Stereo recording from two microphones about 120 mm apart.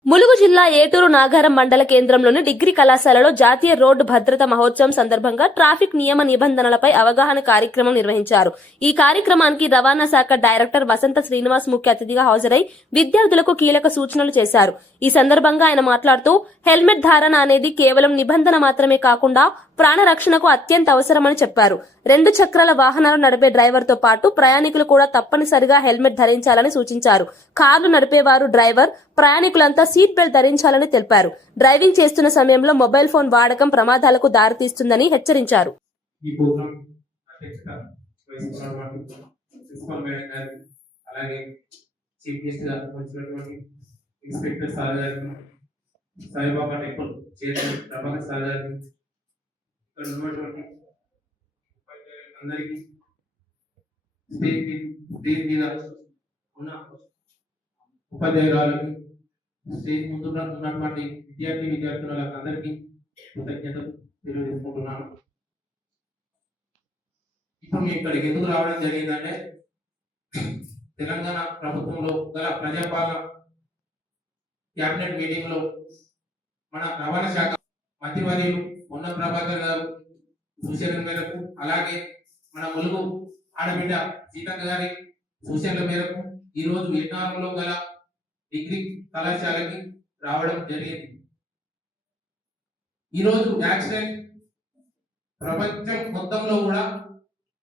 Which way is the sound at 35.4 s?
15° left (ahead or behind).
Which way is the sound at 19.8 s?
20° left (ahead or behind).